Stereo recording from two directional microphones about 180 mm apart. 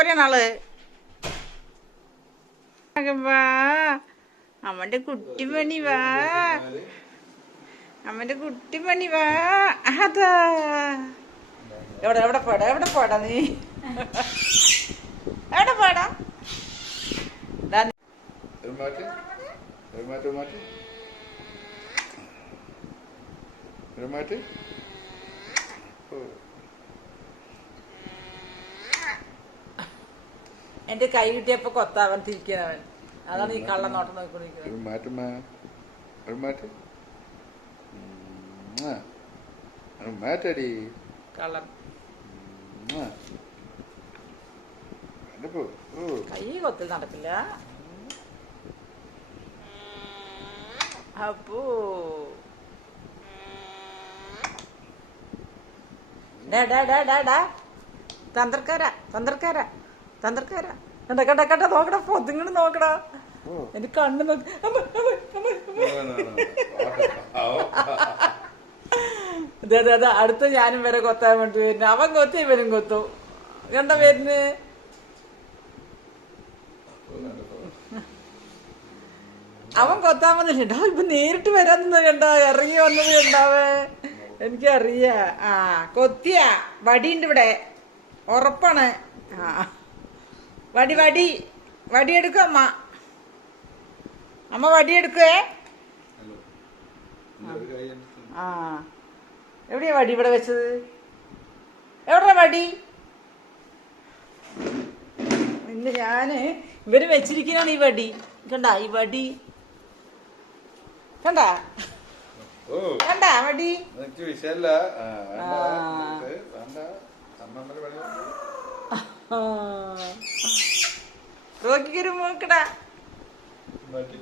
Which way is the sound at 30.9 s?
25° right (ahead or behind).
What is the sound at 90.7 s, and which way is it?
A woman's voice, 45° right (ahead or behind).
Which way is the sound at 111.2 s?
25° right (ahead or behind).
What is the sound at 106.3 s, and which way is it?
A woman's voice, 30° right (ahead or behind).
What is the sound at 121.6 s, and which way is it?
A woman's voice, 15° right (ahead or behind).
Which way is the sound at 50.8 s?
10° right (ahead or behind).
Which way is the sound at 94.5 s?
30° right (ahead or behind).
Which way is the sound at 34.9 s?
15° left (ahead or behind).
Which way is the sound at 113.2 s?
15° right (ahead or behind).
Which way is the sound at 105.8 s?
10° right (ahead or behind).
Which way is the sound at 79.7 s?
30° right (ahead or behind).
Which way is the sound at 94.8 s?
10° right (ahead or behind).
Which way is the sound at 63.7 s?
30° right (ahead or behind).